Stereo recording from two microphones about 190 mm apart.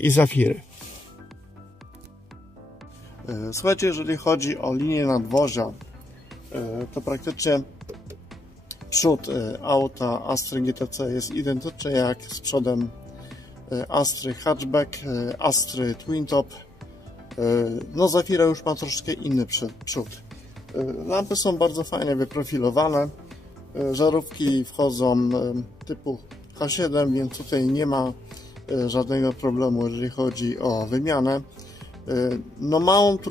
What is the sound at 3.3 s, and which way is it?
Speech, 15° left (ahead or behind).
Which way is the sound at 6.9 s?
15° left (ahead or behind).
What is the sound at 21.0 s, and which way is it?
Speech, 15° left (ahead or behind).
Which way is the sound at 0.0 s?
10° left (ahead or behind).